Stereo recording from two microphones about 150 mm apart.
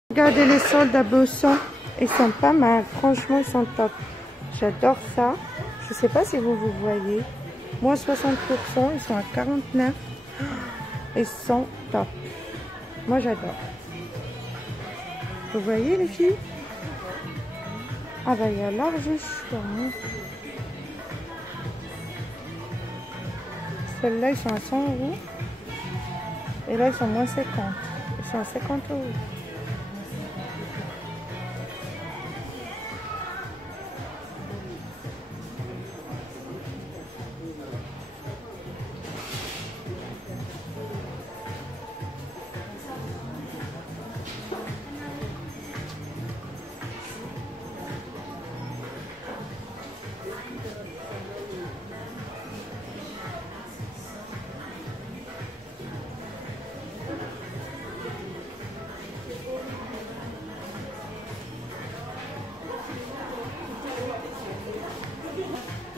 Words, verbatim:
Regardez les soldes à Besson. Ils sont pas mal. Franchement, ils sont top. J'adore ça. Je sais pas si vous vous voyez. Moins soixante pour cent. Ils sont à quarante-neuf. Ils sont top. Moi, j'adore. Vous voyez, les filles? Ah bah, il y a large choix. Hein. Celles-là, ils sont à cent euros. Et là, ils sont moins cinquante. Ils sont à cinquante euros.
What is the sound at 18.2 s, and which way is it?
Speech, 5° left (ahead or behind).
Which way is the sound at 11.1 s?
5° left (ahead or behind).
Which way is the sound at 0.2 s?
5° left (ahead or behind).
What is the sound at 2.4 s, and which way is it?
Speech, 20° left (ahead or behind).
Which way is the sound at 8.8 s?
10° left (ahead or behind).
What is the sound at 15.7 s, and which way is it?
Speech, centre (ahead or behind).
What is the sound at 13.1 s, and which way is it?
Speech, 5° left (ahead or behind).